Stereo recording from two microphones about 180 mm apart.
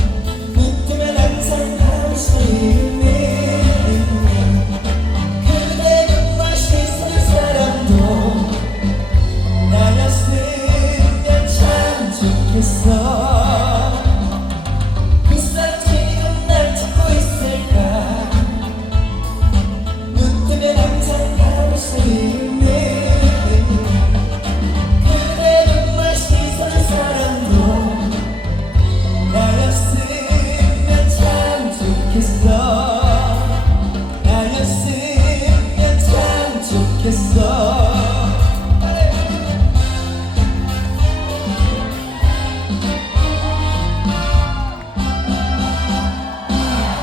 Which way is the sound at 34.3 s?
30° right (ahead or behind).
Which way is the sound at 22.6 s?
30° right (ahead or behind).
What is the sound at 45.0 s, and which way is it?
Music, 30° right (ahead or behind).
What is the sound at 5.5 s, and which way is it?
Music, 30° right (ahead or behind).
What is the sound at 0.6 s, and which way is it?
Music, 30° right (ahead or behind).